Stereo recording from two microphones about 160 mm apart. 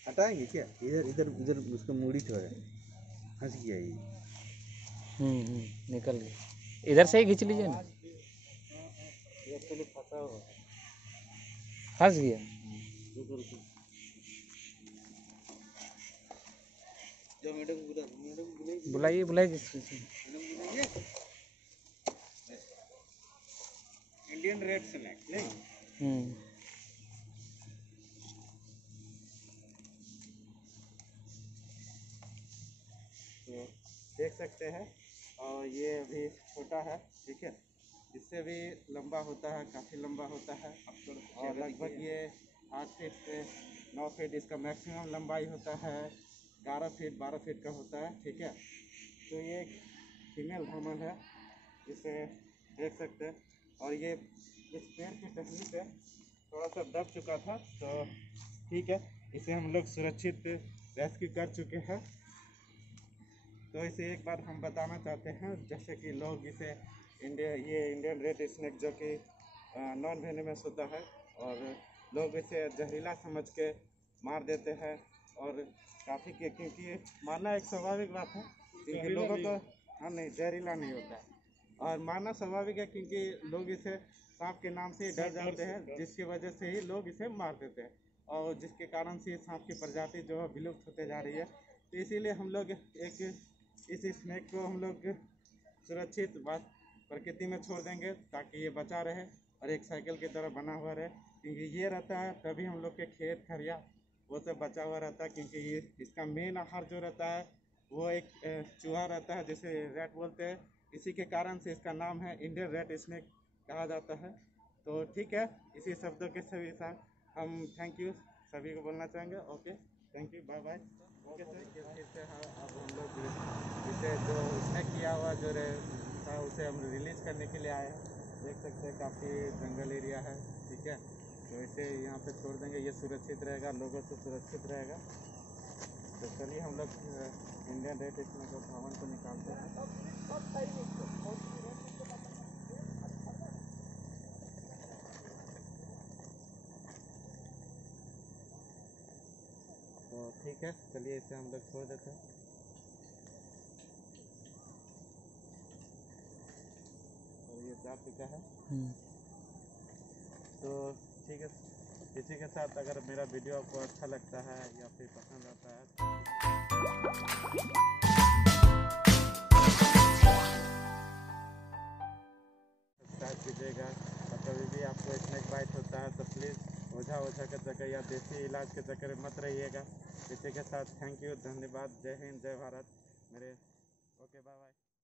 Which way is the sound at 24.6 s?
80° left.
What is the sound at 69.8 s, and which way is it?
Speech, 5° left (ahead or behind).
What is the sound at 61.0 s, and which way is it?
Speech, 25° left (ahead or behind).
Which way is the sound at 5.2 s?
10° right (ahead or behind).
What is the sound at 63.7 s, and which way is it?
A man's voice, 5° left (ahead or behind).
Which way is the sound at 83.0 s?
25° left (ahead or behind).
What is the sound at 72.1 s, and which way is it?
A man's voice, 10° left (ahead or behind).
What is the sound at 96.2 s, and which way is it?
A man's voice, 15° left (ahead or behind).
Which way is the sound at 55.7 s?
40° left (ahead or behind).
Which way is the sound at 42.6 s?
15° left (ahead or behind).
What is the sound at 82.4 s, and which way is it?
Speech, 10° left (ahead or behind).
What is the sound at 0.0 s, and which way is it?
Speech, 45° right (ahead or behind).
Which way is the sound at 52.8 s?
10° left (ahead or behind).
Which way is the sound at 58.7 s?
60° left (ahead or behind).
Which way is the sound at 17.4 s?
85° left.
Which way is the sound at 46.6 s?
15° left (ahead or behind).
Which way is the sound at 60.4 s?
40° left (ahead or behind).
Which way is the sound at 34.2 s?
10° left (ahead or behind).